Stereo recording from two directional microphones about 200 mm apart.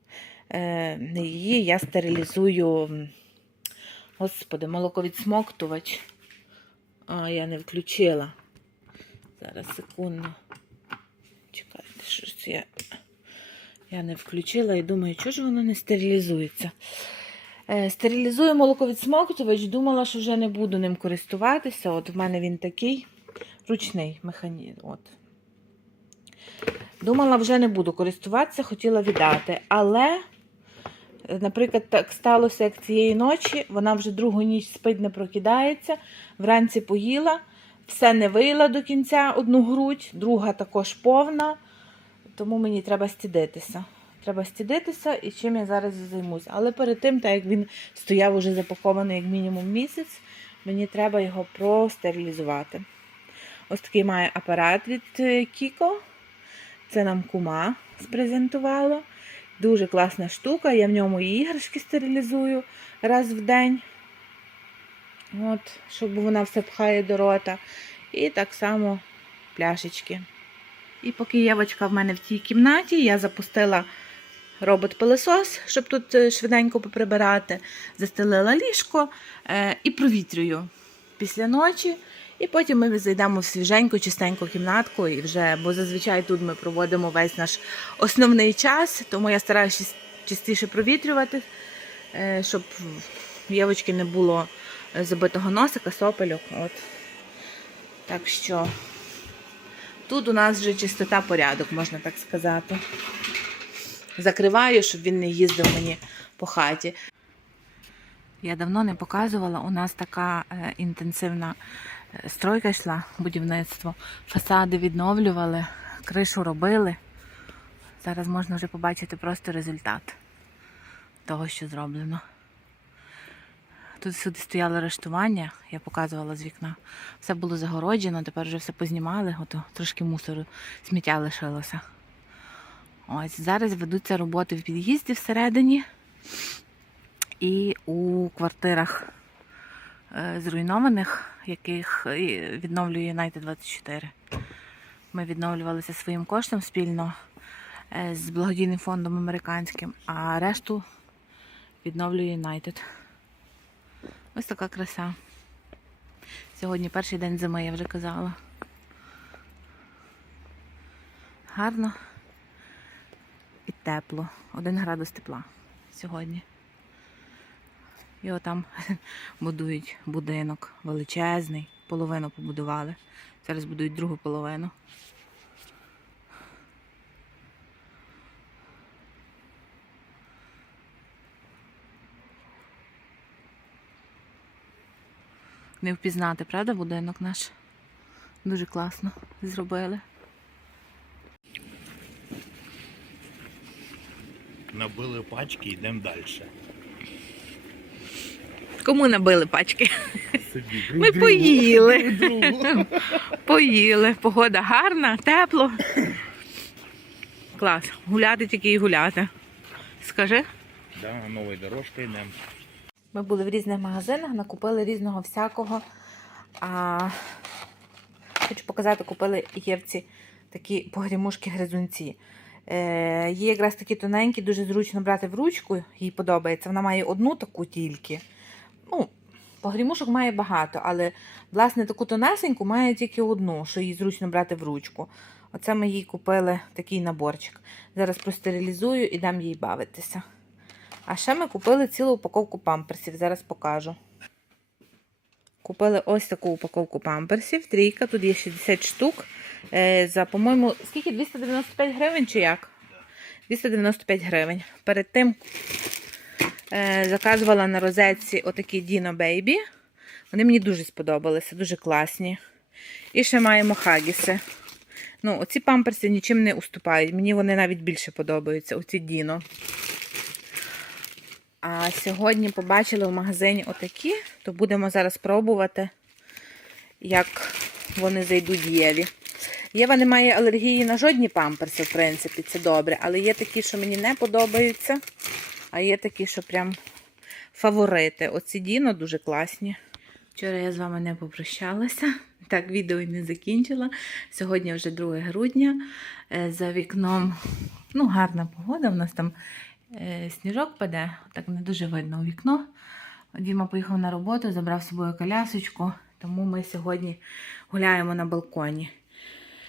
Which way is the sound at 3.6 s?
30° left (ahead or behind).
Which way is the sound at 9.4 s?
55° left (ahead or behind).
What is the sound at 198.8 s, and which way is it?
Speech, centre (ahead or behind).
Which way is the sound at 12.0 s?
30° left (ahead or behind).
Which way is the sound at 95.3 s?
5° left (ahead or behind).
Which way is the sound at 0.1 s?
15° left (ahead or behind).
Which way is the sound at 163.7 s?
10° left (ahead or behind).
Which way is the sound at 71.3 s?
Centre (ahead or behind).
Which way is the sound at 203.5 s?
10° left (ahead or behind).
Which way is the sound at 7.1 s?
40° left (ahead or behind).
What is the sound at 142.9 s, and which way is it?
Speech, 5° left (ahead or behind).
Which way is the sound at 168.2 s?
5° left (ahead or behind).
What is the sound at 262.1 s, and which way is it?
Speech, centre (ahead or behind).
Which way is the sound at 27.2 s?
Centre (ahead or behind).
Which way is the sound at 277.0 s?
5° left (ahead or behind).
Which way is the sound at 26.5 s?
5° right (ahead or behind).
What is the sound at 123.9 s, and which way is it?
Speech, centre (ahead or behind).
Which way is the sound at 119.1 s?
10° left (ahead or behind).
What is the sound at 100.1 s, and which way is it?
Speech, 5° left (ahead or behind).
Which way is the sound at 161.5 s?
10° left (ahead or behind).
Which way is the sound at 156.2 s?
Centre (ahead or behind).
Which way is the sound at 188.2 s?
15° left (ahead or behind).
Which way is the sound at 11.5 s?
35° left (ahead or behind).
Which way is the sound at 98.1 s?
15° left (ahead or behind).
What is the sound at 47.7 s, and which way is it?
Speech, 15° right (ahead or behind).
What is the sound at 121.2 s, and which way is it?
Speech, centre (ahead or behind).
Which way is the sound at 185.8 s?
Centre (ahead or behind).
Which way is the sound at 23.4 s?
15° right (ahead or behind).